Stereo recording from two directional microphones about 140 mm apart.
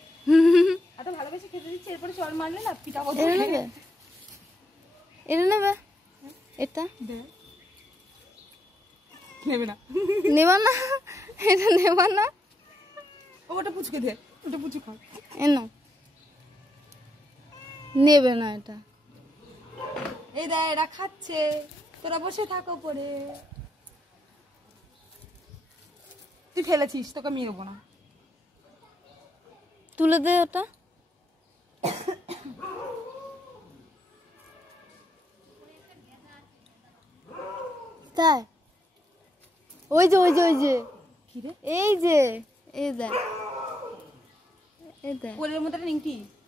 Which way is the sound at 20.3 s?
30° right (ahead or behind).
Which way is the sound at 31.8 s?
50° right (ahead or behind).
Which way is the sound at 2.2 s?
5° left (ahead or behind).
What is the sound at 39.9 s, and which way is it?
A woman's voice, 20° right (ahead or behind).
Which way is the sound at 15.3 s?
25° right (ahead or behind).